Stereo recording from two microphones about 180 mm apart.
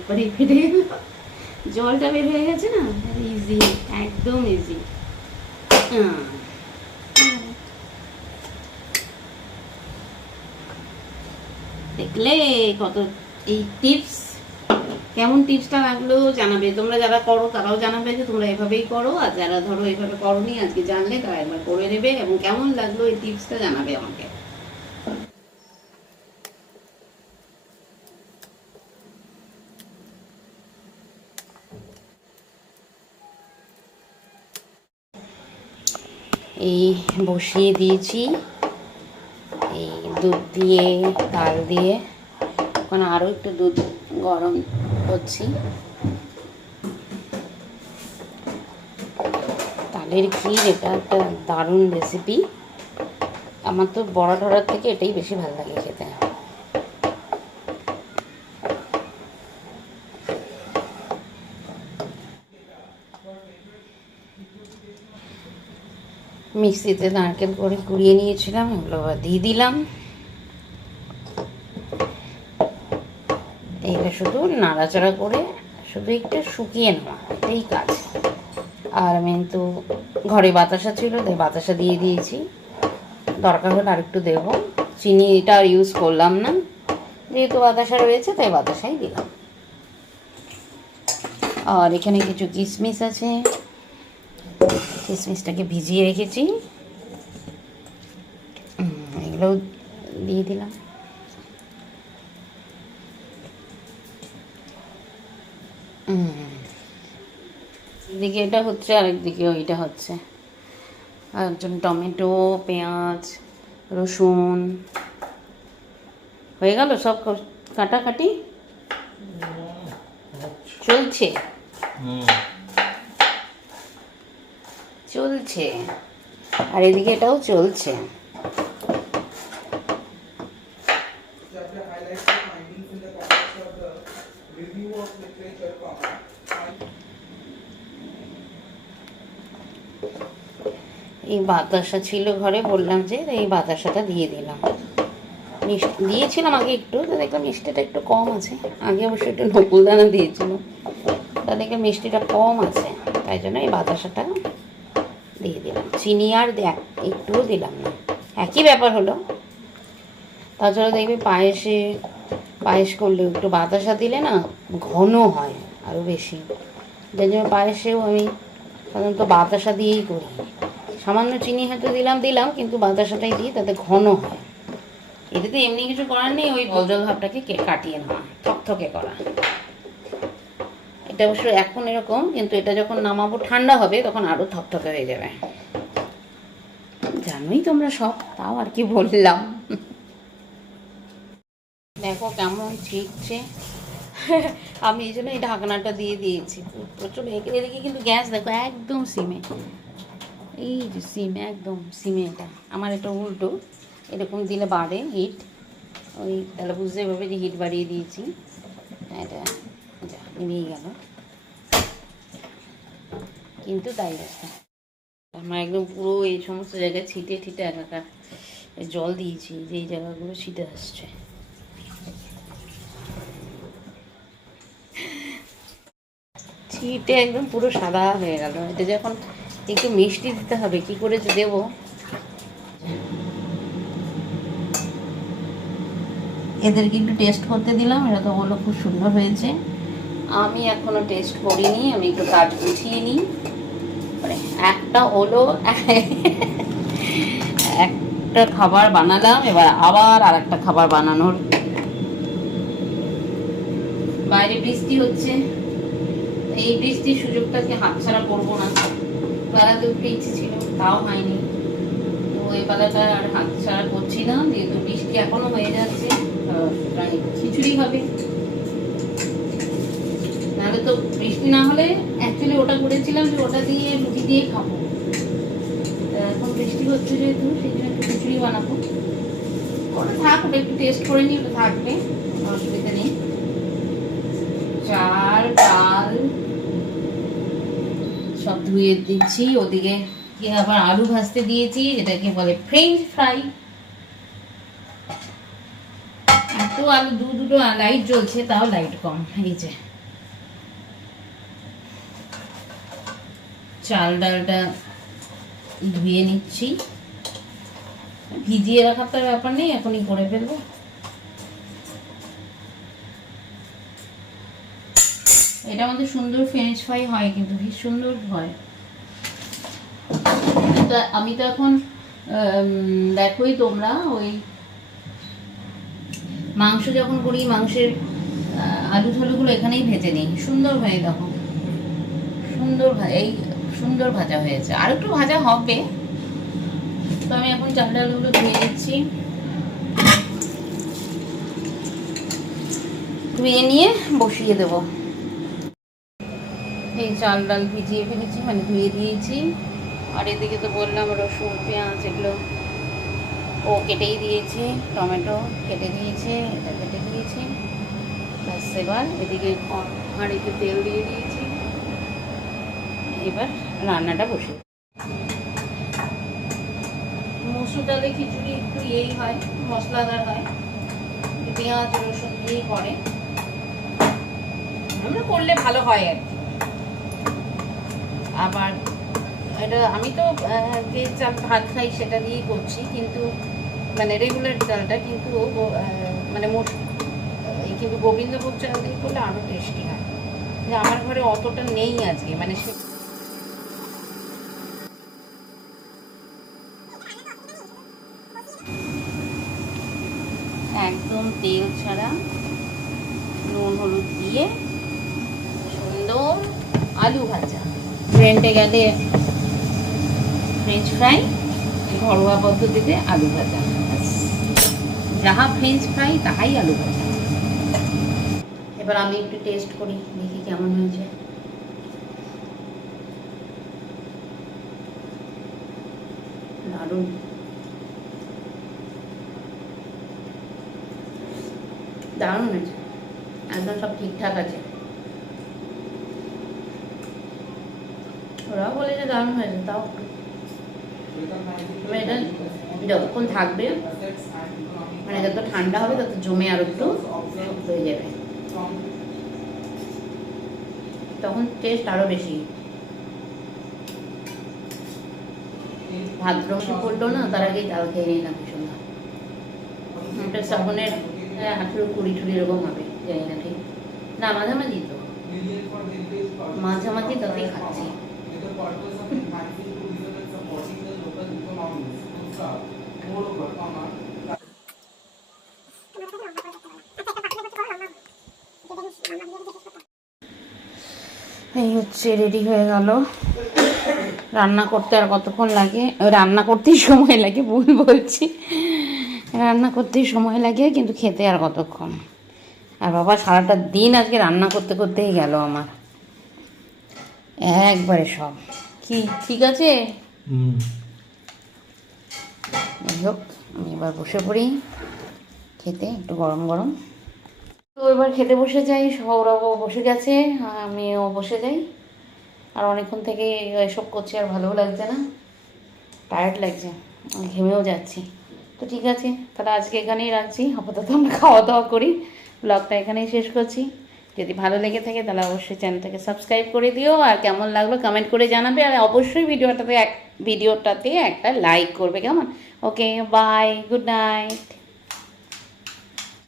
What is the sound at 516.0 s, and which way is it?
A woman's voice, 5° left (ahead or behind).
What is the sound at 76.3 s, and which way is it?
Speech, 10° left (ahead or behind).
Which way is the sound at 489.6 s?
Centre (ahead or behind).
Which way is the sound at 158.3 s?
5° right (ahead or behind).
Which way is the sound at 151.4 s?
5° right (ahead or behind).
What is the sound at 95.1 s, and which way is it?
A woman's voice, 5° right (ahead or behind).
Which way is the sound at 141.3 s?
5° right (ahead or behind).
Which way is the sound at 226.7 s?
Centre (ahead or behind).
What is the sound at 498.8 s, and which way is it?
Speech, 10° left (ahead or behind).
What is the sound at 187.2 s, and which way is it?
Speech, 10° left (ahead or behind).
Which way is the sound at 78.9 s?
5° left (ahead or behind).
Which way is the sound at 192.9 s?
10° right (ahead or behind).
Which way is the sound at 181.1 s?
5° left (ahead or behind).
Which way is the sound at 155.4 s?
10° right (ahead or behind).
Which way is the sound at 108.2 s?
5° right (ahead or behind).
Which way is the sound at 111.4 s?
Centre (ahead or behind).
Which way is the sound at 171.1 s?
10° right (ahead or behind).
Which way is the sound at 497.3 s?
25° right (ahead or behind).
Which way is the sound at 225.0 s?
Centre (ahead or behind).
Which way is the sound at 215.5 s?
Centre (ahead or behind).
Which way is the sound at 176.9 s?
Centre (ahead or behind).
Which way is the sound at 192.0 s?
Centre (ahead or behind).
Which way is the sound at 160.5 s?
10° right (ahead or behind).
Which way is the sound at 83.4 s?
15° left (ahead or behind).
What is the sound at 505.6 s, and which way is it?
A woman's voice, 20° right (ahead or behind).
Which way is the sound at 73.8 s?
10° left (ahead or behind).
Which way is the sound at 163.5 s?
5° right (ahead or behind).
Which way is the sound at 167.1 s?
10° right (ahead or behind).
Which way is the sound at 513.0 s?
5° left (ahead or behind).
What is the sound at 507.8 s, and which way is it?
Speech, 5° right (ahead or behind).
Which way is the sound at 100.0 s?
10° left (ahead or behind).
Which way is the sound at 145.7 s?
10° right (ahead or behind).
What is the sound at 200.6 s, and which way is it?
A woman's voice, 5° right (ahead or behind).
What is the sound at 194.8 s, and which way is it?
A woman's voice, centre (ahead or behind).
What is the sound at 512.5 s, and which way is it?
Speech, 10° left (ahead or behind).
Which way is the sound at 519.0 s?
5° left (ahead or behind).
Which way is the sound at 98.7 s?
5° right (ahead or behind).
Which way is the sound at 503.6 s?
20° right (ahead or behind).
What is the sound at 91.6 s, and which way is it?
Speech, centre (ahead or behind).